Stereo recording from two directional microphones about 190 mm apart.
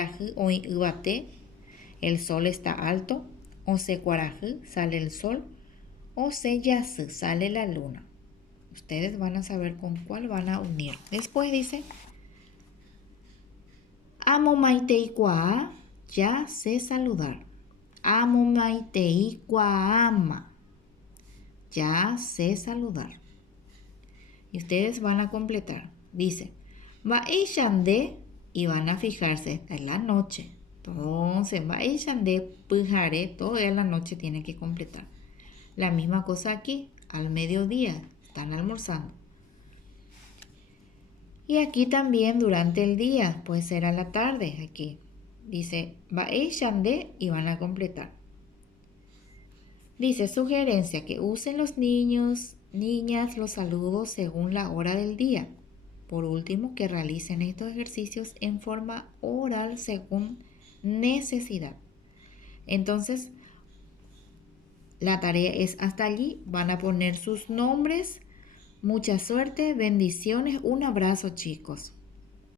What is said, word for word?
Hoy yvate, el sol está alto. Ose cuarajú, sale el sol. Ose yasú, sale la luna. Ustedes van a saber con cuál van a unir. Después dice, amo maitei kwa, ya sé saludar. Amo maitei kwa ama, ya sé saludar. Y ustedes van a completar. Dice, va'i shande, y van a fijarse, esta es la noche. Entonces, va'i shande pyhare, toda la noche tiene que completar. La misma cosa aquí, al mediodía, están almorzando. Y aquí también durante el día, puede ser a la tarde, aquí. Dice, va'i shande, y van a completar. Dice, sugerencia, que usen los niños, niñas, los saludos según la hora del día. Por último, que realicen estos ejercicios en forma oral según necesidad. Entonces, la tarea es hasta allí. Van a poner sus nombres. Mucha suerte, bendiciones, un abrazo, chicos.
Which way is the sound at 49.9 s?
40° left (ahead or behind).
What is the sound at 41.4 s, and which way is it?
A woman's voice, 45° left (ahead or behind).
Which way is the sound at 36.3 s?
45° left (ahead or behind).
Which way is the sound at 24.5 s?
45° left (ahead or behind).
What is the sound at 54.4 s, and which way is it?
A woman's voice, 45° left (ahead or behind).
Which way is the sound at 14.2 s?
45° left (ahead or behind).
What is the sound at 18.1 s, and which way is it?
Speech, 45° left (ahead or behind).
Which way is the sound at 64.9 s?
45° left (ahead or behind).